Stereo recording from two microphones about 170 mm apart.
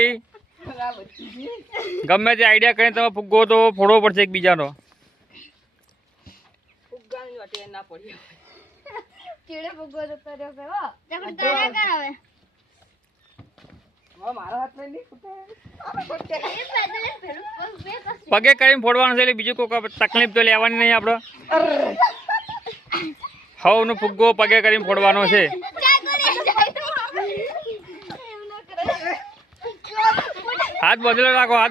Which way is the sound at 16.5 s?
65° left (ahead or behind).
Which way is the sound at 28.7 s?
Centre (ahead or behind).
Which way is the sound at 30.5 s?
10° left (ahead or behind).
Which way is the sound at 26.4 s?
55° left (ahead or behind).